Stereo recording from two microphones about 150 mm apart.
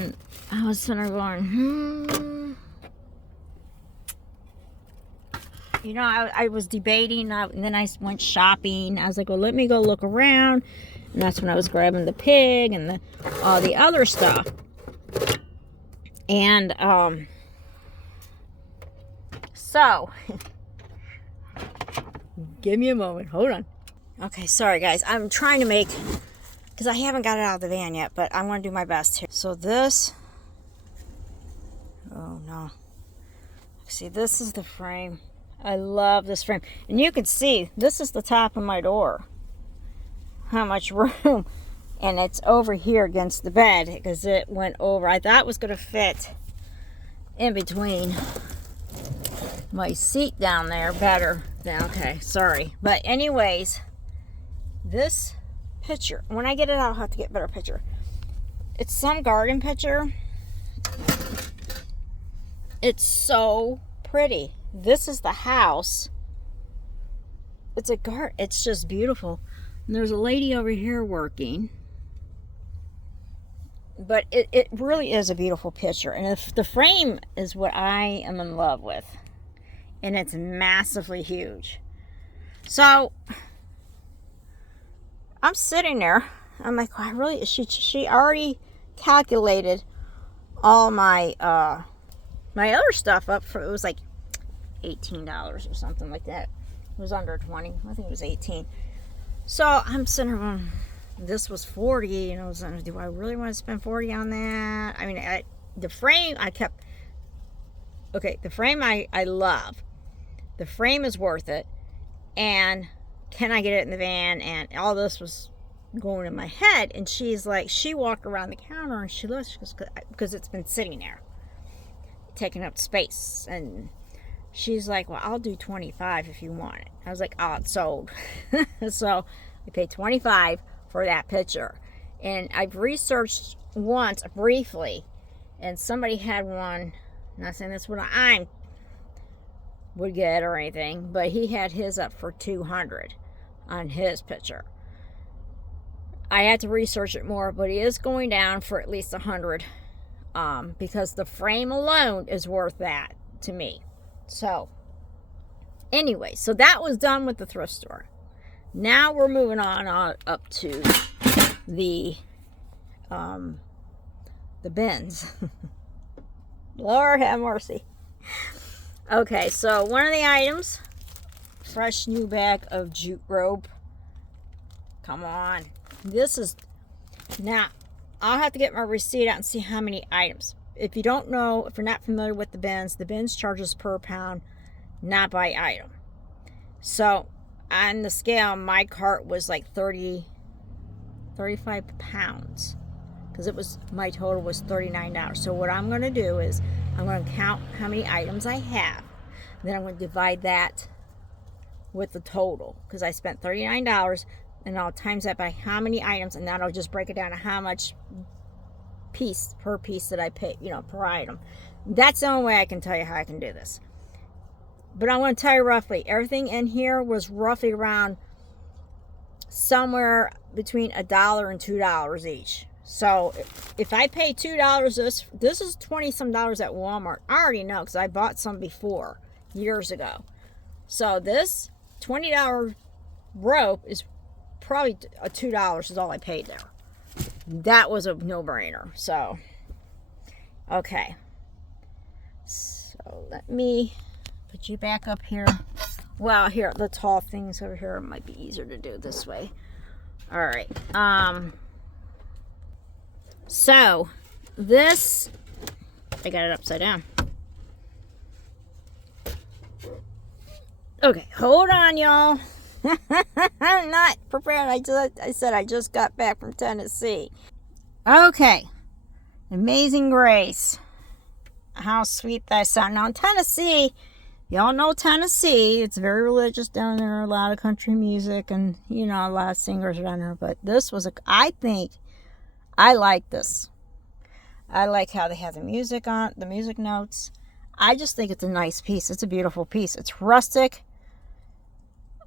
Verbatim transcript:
I was sitting there going, hmm. You know, I, I was debating, I, and then I went shopping. I was like, well, let me go look around. And that's when I was grabbing the pig and the all the other stuff. And, um, so, give me a moment. Hold on. Okay, sorry, guys. I'm trying to make, because I haven't got it out of the van yet, but I'm going to do my best here. So this, oh, no. See, this is the frame. I love this frame. And you can see, this is the top of my door. How much room. And it's over here against the bed because it went over. I thought it was going to fit in between my seat down there better. Okay, sorry. But anyways, this picture, when I get it out, I'll have to get a better picture. It's some garden picture. It's so pretty. This is the house. It's a garden. It's just beautiful. And there's a lady over here working. But it, it really is a beautiful picture. And if the frame is what I am in love with. And it's massively huge. So, I'm sitting there. I'm like, I really, she, she already calculated all my, uh, my other stuff up for, it was like eighteen dollars or something like that. It was under twenty. I think it was eighteen. So I'm sitting there going, this was forty, you know, so do I really want to spend forty on that? I mean, I, the frame, I kept, okay, the frame I, I love. The frame is worth it. And can I get it in the van? And all this was going in my head. And she's like, she walked around the counter and she looks, she goes, because it's been sitting there, taking up space. And she's like, well, I'll do twenty-five if you want it. I was like, oh, it's sold. So I paid twenty-five for that picture. And I've researched once briefly, and somebody had one, I'm not saying that's what I would get or anything, but he had his up for two hundred on his picture. I had to research it more, but he is going down for at least one hundred um, because the frame alone is worth that to me. So, anyway, so that was done with the thrift store. Now we're moving on, on up to the um, the bins. Lord have mercy. Okay, so one of the items, fresh new bag of jute rope. Come on. This is, now, I'll have to get my receipt out and see how many items. If you don't know, if you're not familiar with the bins, the bins charges per pound, not by item. So, on the scale, my cart was like thirty, thirty-five pounds. Because it was, my total was thirty-nine dollars. So what I'm going to do is, I'm going to count how many items I have. Then I'm going to divide that with the total. Because I spent thirty-nine dollars, and I'll times that by how many items, and then I'll just break it down to how much piece per piece that I pay, you know, per item. That's the only way I can tell you how I can do this. But I want to tell you roughly, everything in here was roughly around somewhere between a dollar and two dollars each. So if I pay two dollars, this this is twenty some dollars at Walmart. I already know because I bought some before years ago. So this twenty dollar rope is probably a two dollars is all I paid there. That was a no-brainer. So okay. So let me put you back up here. Well, here, the tall things over here might be easier to do this way. All right. Um, so, this, I got it upside down. Okay, hold on, y'all. I'm not prepared. I, just, I said I just got back from Tennessee. Okay. Amazing Grace. How sweet thy sound. Now, in Tennessee, y'all know Tennessee. It's very religious down there. A lot of country music and, you know, a lot of singers down there. But this was a, I think, I like this. I like how they have the music on, the music notes. I just think it's a nice piece. It's a beautiful piece. It's rustic.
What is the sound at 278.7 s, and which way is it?
Speech, 15° right (ahead or behind).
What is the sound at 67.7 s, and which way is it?
Speech, 20° left (ahead or behind).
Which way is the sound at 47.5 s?
25° left (ahead or behind).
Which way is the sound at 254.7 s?
90° left.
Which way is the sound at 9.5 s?
75° left (ahead or behind).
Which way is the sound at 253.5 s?
50° left (ahead or behind).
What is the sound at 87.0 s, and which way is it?
Speech, 35° left (ahead or behind).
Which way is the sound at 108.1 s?
5° left (ahead or behind).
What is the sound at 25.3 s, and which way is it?
Speech, 25° left (ahead or behind).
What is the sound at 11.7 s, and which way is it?
Speech, 50° left (ahead or behind).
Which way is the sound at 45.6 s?
80° left.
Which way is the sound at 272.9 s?
25° left (ahead or behind).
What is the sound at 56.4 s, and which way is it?
Speech, 15° left (ahead or behind).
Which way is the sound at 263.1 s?
15° left (ahead or behind).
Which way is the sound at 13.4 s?
85° left.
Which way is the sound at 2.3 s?
Centre (ahead or behind).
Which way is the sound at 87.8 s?
40° left (ahead or behind).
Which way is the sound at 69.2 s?
Centre (ahead or behind).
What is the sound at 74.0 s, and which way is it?
Speech, 25° left (ahead or behind).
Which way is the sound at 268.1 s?
30° right (ahead or behind).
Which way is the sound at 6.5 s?
30° left (ahead or behind).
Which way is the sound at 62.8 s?
35° left (ahead or behind).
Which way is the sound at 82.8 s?
20° left (ahead or behind).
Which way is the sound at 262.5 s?
25° left (ahead or behind).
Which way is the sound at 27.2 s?
5° left (ahead or behind).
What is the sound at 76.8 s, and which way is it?
Speech, 35° left (ahead or behind).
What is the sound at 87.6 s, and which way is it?
Speech, 15° left (ahead or behind).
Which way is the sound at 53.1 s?
5° left (ahead or behind).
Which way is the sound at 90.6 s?
30° left (ahead or behind).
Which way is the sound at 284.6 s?
10° left (ahead or behind).